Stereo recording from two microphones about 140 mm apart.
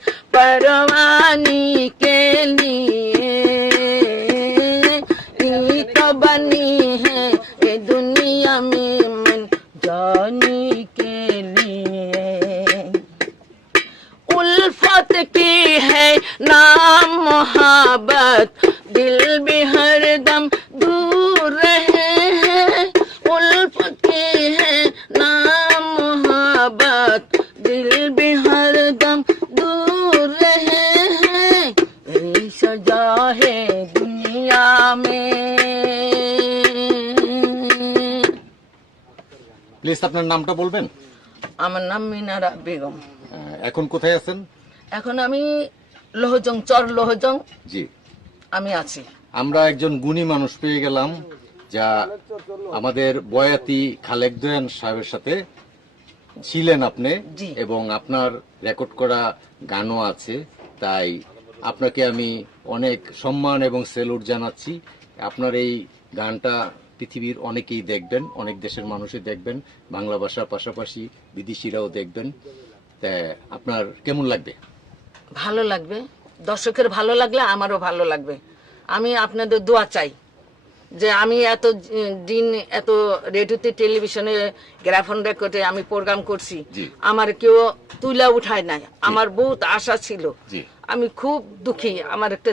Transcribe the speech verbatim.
परवानी के लिए तो बनी है ये दुनिया में मन जाने के लिए। उल्फत की है नाम मोहब्बत, दिल भी हरदम दूर रहे हैं। उल्फत की है नाम मोहब्बत, दिल भी हरदम दूर रहे हैं। यही सजा है दुनिया में। প্লিজ আপনার নামটা বলবেন? আমার নাম মিনারা বেগম। এখন কোথায় আছেন? এখন আমি লোহজং, চর লোহজং জি আমি আছি। আমরা একজন গুণী মানুষ পেয়ে গেলাম যা আমাদের বয়াতি খালেক দয়ান সাহেবের সাথে ছিলেন আপনি, এবং আপনার রেকর্ড করা গানও আছে। তাই আপনাকে আমি অনেক সম্মান এবং সেলুট জানাচ্ছি। আপনার এই গানটা পৃথিবীর অনেকেই দেখবেন, অনেক দেশের মানুষই দেখবেন, বাংলা ভাষার পাশাপাশি বিদেশিরাও দেখবেন। তা আপনার কেমন লাগবে? ভালো লাগবে, দর্শকের ভালো লাগলে আমারও ভালো লাগবে। আমি আপনাদের দোয়া চাই যে আমি এত দিন এত রেডিওতে টেলিভিশনে গ্রাফোন রেকর্ডে আমি প্রোগ্রাম করছি, আমার কেউ তুলা উঠায় নাই। আমার বহুত আশা ছিল, আমি খুব দুঃখী। আমার একটা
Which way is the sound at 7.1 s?
20° left (ahead or behind).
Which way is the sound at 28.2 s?
15° right (ahead or behind).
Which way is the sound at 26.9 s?
Centre (ahead or behind).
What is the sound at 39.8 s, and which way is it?
A man's voice, 30° left (ahead or behind).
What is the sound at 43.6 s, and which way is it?
A man's voice, 30° left (ahead or behind).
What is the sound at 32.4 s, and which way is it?
Music, 15° right (ahead or behind).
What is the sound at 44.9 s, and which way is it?
A man's voice, centre (ahead or behind).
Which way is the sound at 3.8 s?
20° left (ahead or behind).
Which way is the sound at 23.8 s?
Centre (ahead or behind).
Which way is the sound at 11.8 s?
25° right (ahead or behind).